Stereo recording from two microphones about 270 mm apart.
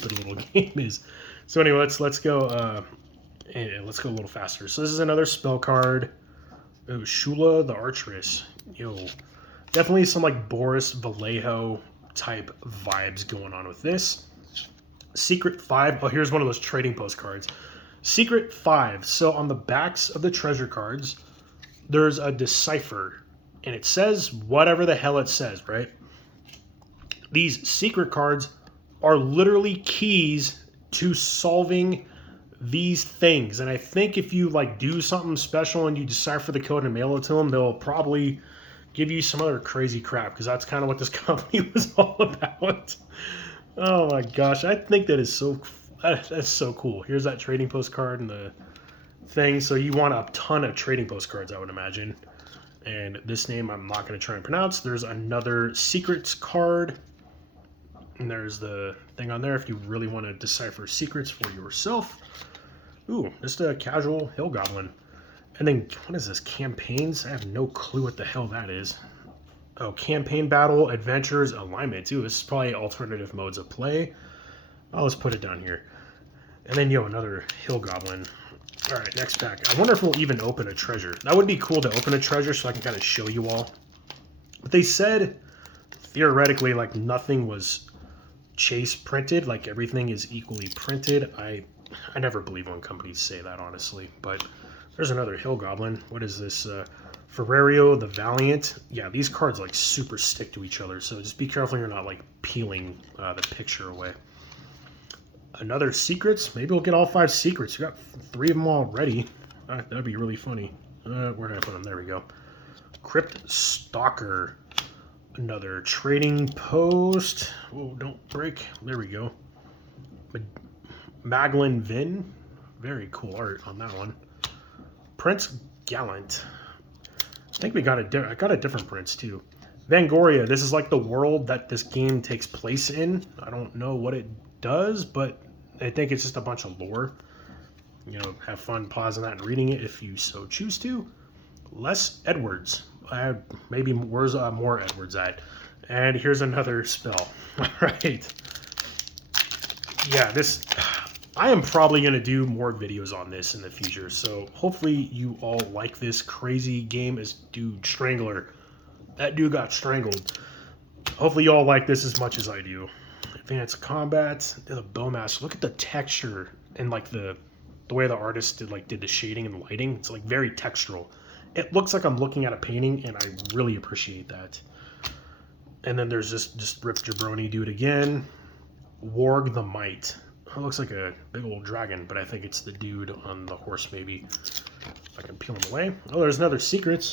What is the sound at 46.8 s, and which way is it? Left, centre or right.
Speech, centre.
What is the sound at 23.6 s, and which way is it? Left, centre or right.
Speech, centre.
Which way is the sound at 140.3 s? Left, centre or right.
Centre.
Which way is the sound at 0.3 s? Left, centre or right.
Centre.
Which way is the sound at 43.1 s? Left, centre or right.
Centre.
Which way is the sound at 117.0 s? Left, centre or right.
Centre.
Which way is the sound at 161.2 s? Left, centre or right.
Centre.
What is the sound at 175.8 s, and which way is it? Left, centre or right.
Speech, centre.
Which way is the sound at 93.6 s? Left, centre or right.
Centre.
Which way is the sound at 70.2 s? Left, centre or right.
Centre.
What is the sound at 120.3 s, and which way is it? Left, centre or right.
Speech, centre.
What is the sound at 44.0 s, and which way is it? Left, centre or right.
Speech, centre.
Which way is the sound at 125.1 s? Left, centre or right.
Centre.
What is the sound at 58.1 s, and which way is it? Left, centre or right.
Speech, centre.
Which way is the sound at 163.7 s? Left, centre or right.
Centre.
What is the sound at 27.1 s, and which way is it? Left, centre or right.
Speech, centre.